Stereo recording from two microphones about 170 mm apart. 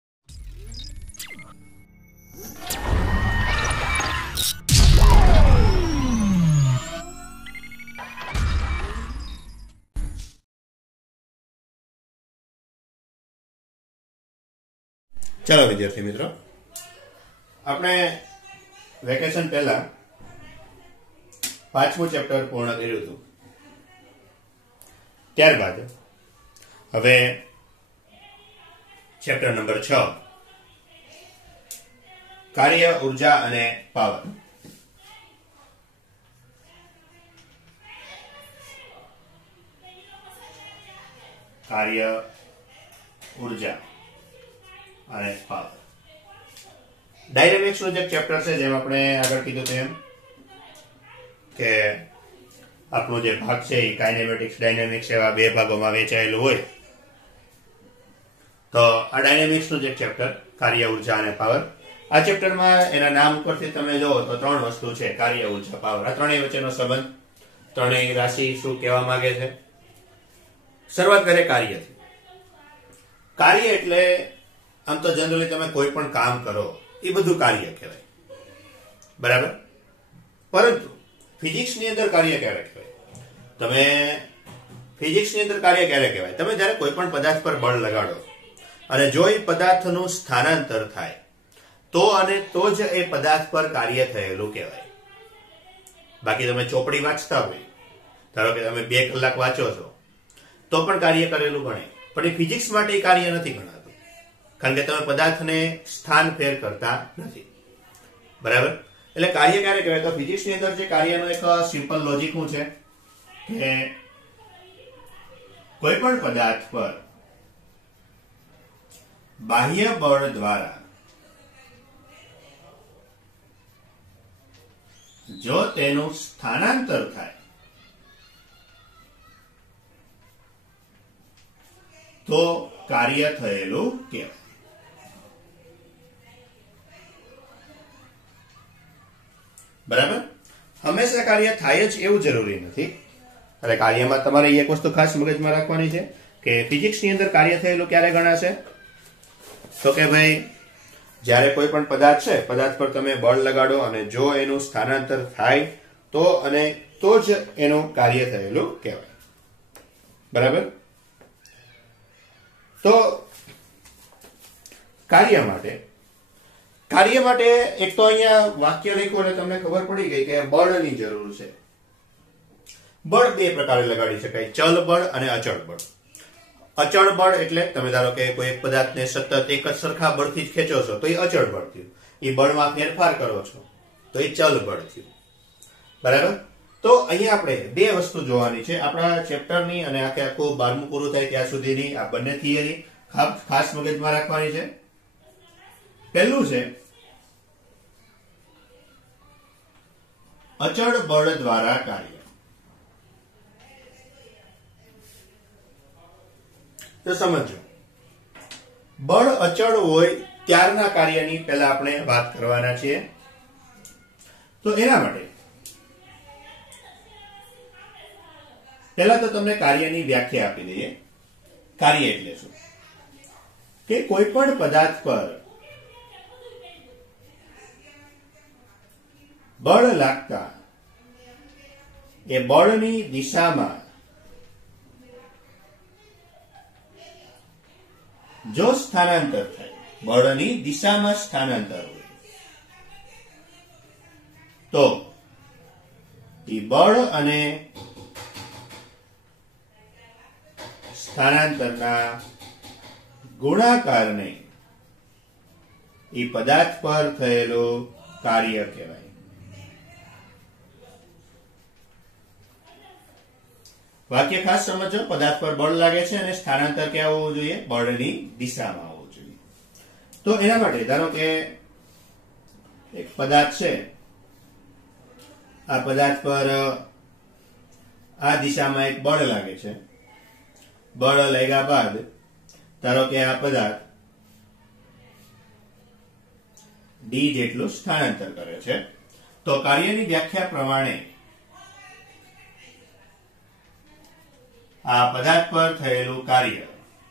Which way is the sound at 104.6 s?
Centre (ahead or behind).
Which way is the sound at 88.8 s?
10° left (ahead or behind).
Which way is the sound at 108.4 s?
Centre (ahead or behind).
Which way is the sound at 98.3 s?
Centre (ahead or behind).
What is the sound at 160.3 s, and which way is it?
Speech, 60° right (ahead or behind).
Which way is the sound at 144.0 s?
25° right (ahead or behind).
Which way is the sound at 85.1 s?
5° left (ahead or behind).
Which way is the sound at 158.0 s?
50° right (ahead or behind).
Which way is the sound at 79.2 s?
5° right (ahead or behind).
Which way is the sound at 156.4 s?
20° right (ahead or behind).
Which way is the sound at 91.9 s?
Centre (ahead or behind).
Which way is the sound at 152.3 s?
5° left (ahead or behind).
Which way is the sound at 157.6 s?
35° right (ahead or behind).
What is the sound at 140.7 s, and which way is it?
Speech, 60° left (ahead or behind).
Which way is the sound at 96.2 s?
Centre (ahead or behind).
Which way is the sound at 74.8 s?
35° left (ahead or behind).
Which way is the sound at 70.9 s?
10° right (ahead or behind).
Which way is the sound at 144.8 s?
50° right (ahead or behind).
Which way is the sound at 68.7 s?
10° left (ahead or behind).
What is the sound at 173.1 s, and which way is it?
A man's voice, 30° left (ahead or behind).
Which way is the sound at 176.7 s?
15° right (ahead or behind).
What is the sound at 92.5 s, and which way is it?
A man's voice, 15° left (ahead or behind).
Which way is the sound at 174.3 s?
5° left (ahead or behind).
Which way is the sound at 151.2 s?
20° right (ahead or behind).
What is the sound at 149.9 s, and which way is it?
Speech, 65° right (ahead or behind).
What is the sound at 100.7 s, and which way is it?
A man's voice, 10° left (ahead or behind).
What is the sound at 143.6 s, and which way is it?
A man's voice, 5° right (ahead or behind).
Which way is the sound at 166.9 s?
5° right (ahead or behind).